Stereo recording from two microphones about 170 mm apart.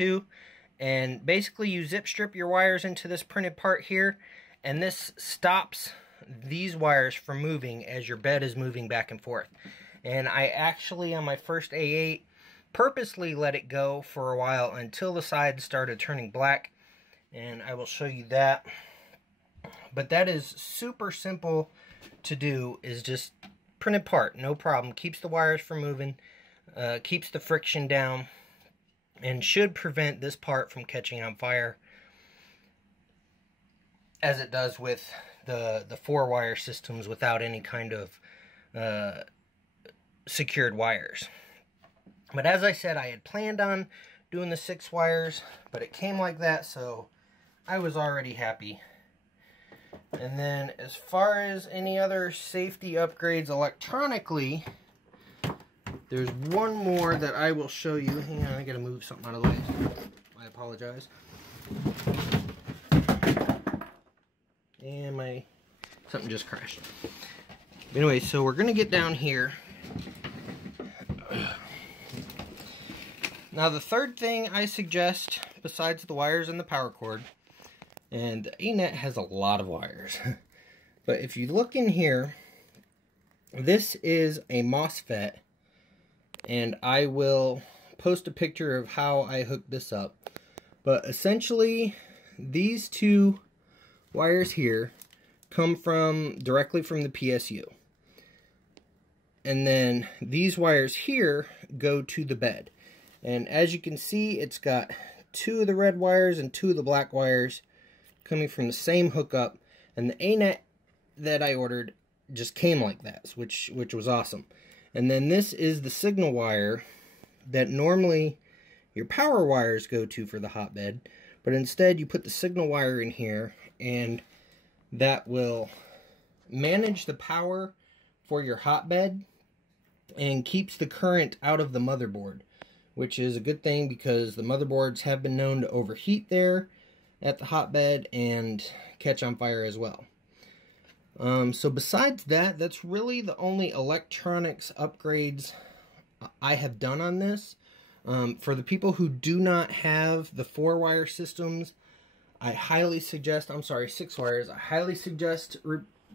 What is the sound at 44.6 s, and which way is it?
Speech, centre (ahead or behind).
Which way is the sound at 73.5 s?
20° right (ahead or behind).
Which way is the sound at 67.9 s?
5° right (ahead or behind).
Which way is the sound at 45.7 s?
20° left (ahead or behind).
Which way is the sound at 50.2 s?
10° left (ahead or behind).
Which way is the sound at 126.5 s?
30° right (ahead or behind).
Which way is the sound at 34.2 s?
15° right (ahead or behind).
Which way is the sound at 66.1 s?
5° left (ahead or behind).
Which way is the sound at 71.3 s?
30° right (ahead or behind).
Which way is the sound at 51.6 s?
30° left (ahead or behind).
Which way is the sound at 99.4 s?
10° right (ahead or behind).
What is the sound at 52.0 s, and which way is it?
Speech, 15° left (ahead or behind).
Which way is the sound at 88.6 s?
15° right (ahead or behind).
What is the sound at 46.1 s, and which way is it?
Speech, centre (ahead or behind).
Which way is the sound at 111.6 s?
15° right (ahead or behind).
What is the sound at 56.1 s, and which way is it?
Speech, 5° right (ahead or behind).